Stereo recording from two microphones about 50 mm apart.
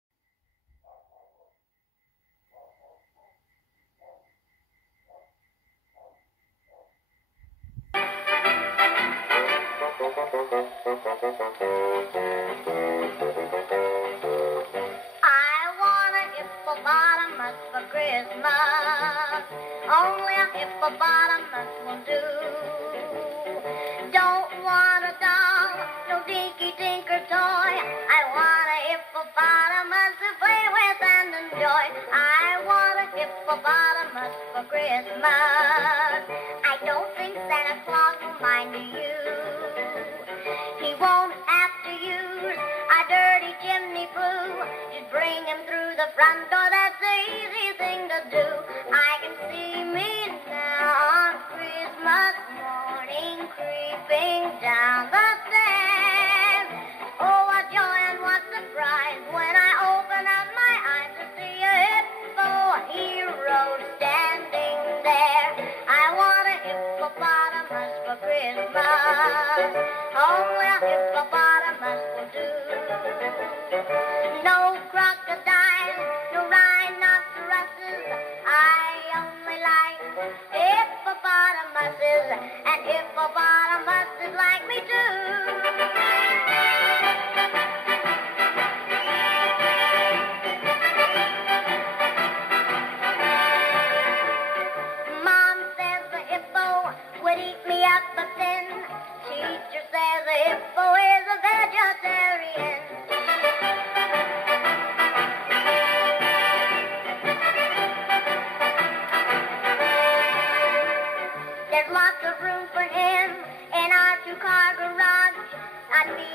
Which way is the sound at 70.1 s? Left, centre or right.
Centre.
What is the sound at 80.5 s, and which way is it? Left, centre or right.
Music, centre.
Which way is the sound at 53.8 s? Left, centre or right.
Left.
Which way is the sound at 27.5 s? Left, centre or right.
Left.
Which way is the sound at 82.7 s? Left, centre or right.
Centre.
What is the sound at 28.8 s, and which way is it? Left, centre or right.
Music, left.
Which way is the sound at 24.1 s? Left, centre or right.
Left.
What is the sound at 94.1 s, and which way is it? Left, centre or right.
Music, left.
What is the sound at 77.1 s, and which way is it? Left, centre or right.
Music, left.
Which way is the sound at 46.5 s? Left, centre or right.
Left.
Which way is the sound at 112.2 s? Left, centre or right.
Left.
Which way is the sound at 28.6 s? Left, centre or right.
Centre.